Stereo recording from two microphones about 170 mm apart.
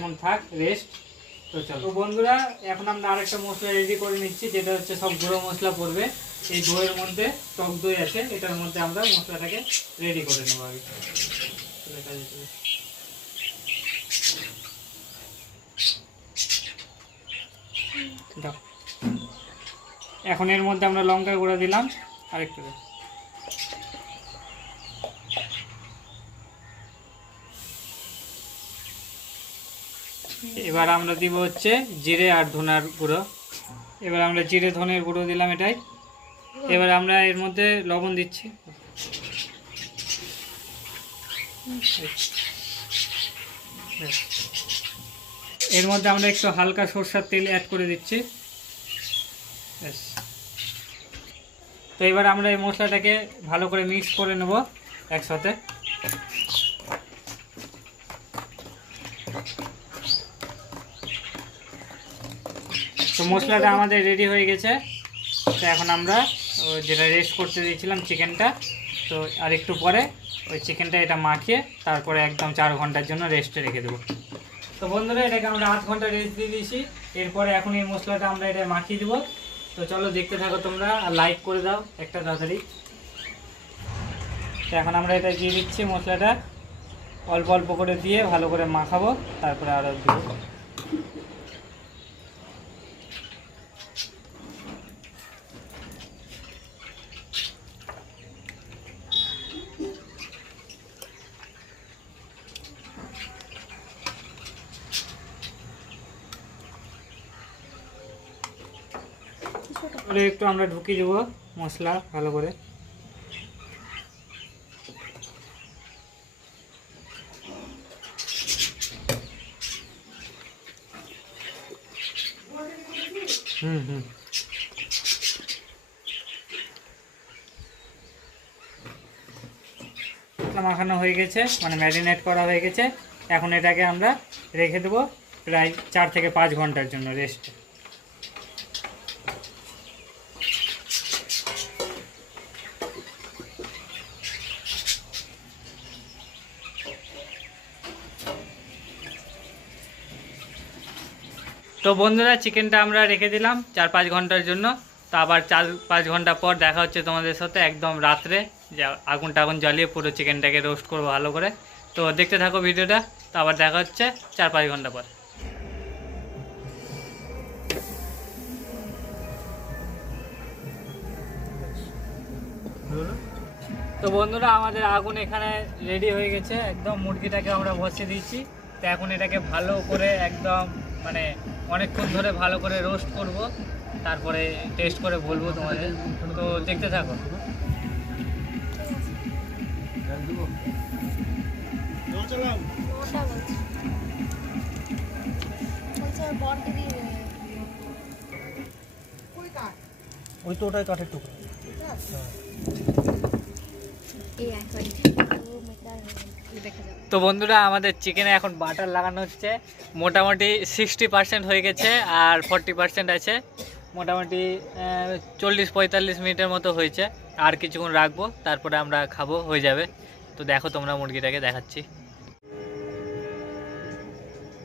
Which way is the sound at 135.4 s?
55° right (ahead or behind).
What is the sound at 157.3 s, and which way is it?
Speech, 10° right (ahead or behind).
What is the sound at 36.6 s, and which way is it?
Speech, 50° right (ahead or behind).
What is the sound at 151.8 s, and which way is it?
A man's voice, 5° right (ahead or behind).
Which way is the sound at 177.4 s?
5° right (ahead or behind).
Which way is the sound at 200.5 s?
20° left (ahead or behind).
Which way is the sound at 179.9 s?
10° left (ahead or behind).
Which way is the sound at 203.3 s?
40° left (ahead or behind).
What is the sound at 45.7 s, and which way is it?
Speech, 55° right (ahead or behind).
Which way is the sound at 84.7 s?
35° right (ahead or behind).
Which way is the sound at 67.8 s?
25° right (ahead or behind).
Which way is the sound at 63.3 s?
30° right (ahead or behind).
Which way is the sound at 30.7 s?
35° right (ahead or behind).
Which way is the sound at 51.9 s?
35° right (ahead or behind).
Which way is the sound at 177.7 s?
10° left (ahead or behind).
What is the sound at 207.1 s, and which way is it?
Speech, 5° right (ahead or behind).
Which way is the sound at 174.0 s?
Centre (ahead or behind).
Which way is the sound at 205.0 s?
50° left (ahead or behind).